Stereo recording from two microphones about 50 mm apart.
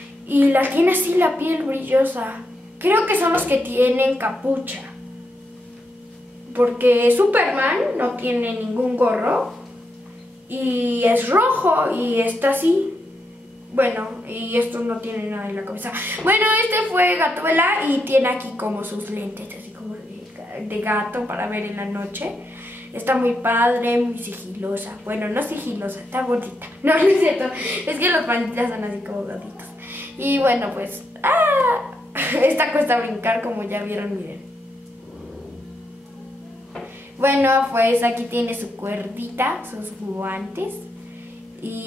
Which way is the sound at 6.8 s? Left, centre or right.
Right.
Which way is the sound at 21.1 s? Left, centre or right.
Right.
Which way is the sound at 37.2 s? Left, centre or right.
Right.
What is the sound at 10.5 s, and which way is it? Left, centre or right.
A woman's voice, right.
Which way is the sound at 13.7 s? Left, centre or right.
Right.